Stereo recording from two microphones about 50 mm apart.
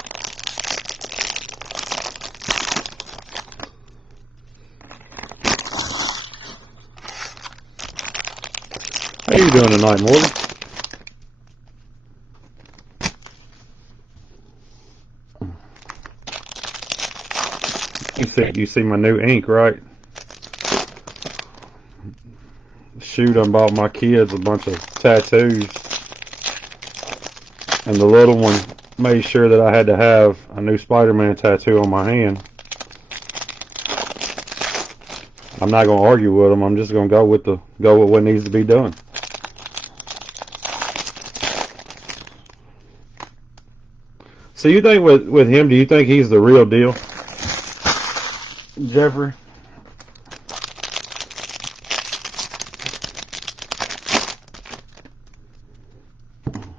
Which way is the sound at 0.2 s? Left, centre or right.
Centre.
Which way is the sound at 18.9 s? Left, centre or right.
Centre.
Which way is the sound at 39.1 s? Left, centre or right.
Right.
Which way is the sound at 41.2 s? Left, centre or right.
Right.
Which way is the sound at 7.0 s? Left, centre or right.
Centre.